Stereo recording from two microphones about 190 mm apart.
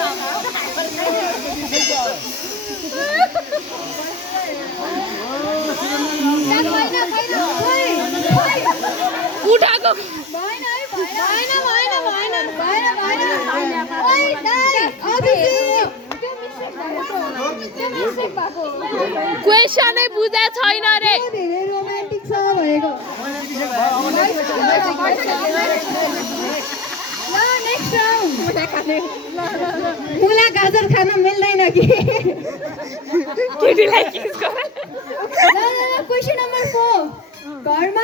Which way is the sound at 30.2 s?
40° left (ahead or behind).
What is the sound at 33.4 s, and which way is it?
Speech, centre (ahead or behind).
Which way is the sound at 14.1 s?
40° left (ahead or behind).